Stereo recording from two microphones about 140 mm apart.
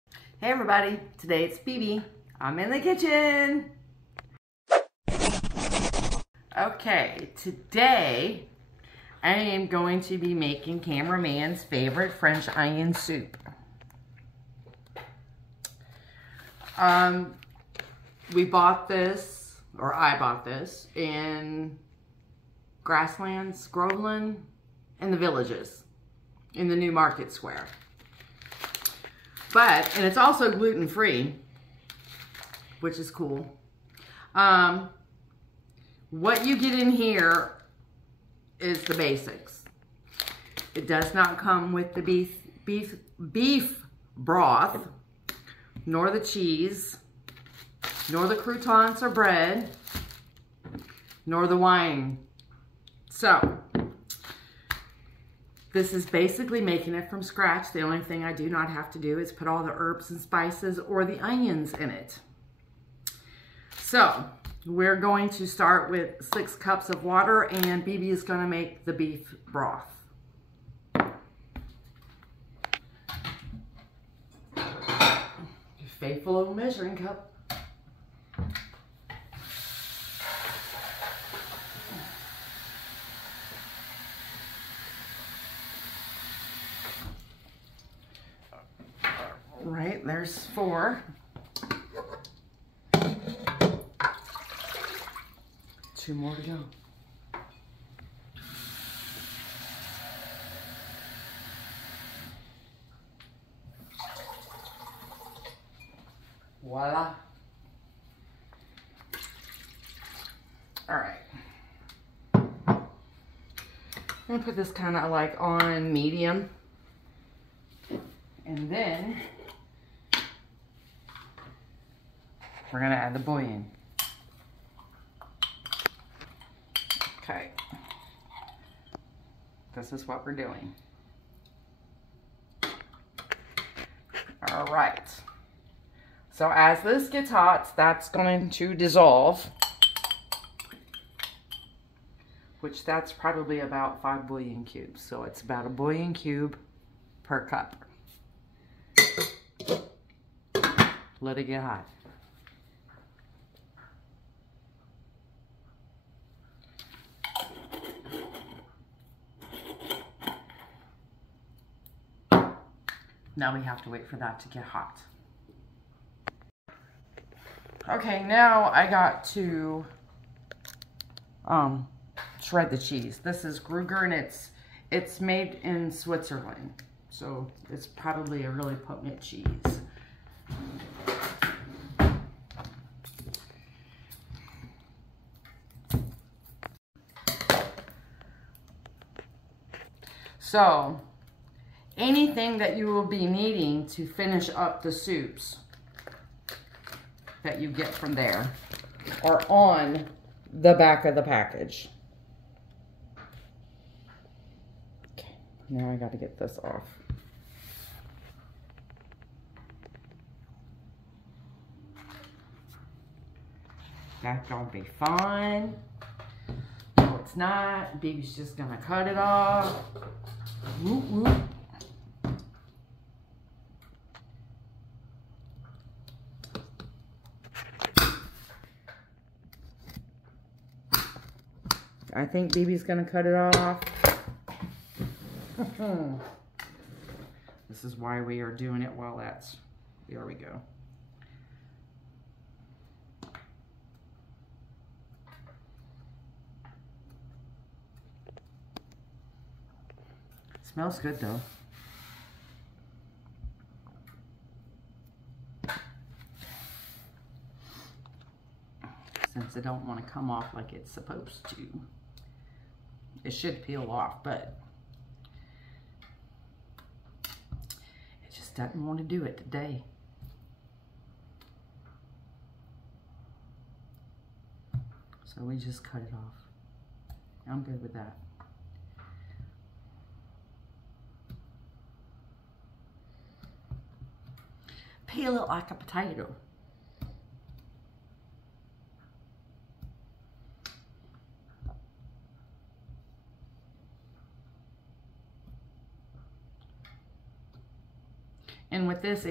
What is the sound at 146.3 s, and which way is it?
Speech, 10° left (ahead or behind).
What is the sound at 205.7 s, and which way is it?
Speech, 35° left (ahead or behind).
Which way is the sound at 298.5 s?
10° right (ahead or behind).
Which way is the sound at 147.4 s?
5° right (ahead or behind).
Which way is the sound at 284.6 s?
Centre (ahead or behind).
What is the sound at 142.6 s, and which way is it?
Speech, 5° left (ahead or behind).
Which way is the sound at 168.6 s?
5° right (ahead or behind).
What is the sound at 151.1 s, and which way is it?
Speech, 5° left (ahead or behind).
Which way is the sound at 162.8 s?
10° right (ahead or behind).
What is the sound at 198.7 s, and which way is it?
Crumpling, 85° left.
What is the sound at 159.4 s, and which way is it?
Filing, 10° right (ahead or behind).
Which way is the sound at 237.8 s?
10° right (ahead or behind).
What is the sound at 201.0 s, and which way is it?
Speech, 50° left (ahead or behind).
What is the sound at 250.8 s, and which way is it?
Speech, centre (ahead or behind).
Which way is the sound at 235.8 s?
5° left (ahead or behind).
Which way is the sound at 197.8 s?
Centre (ahead or behind).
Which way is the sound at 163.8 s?
10° right (ahead or behind).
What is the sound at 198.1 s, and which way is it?
Speech, 20° left (ahead or behind).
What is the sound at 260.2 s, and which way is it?
Speech, 10° right (ahead or behind).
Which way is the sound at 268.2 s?
Centre (ahead or behind).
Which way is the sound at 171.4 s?
10° right (ahead or behind).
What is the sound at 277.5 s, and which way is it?
Speech, 5° left (ahead or behind).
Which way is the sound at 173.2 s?
Centre (ahead or behind).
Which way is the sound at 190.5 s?
10° right (ahead or behind).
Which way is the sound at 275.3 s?
Centre (ahead or behind).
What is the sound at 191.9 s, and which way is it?
A woman's voice, 5° right (ahead or behind).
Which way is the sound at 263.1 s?
15° right (ahead or behind).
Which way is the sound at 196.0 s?
20° right (ahead or behind).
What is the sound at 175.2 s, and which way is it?
A woman's voice, 15° right (ahead or behind).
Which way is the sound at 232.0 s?
30° right (ahead or behind).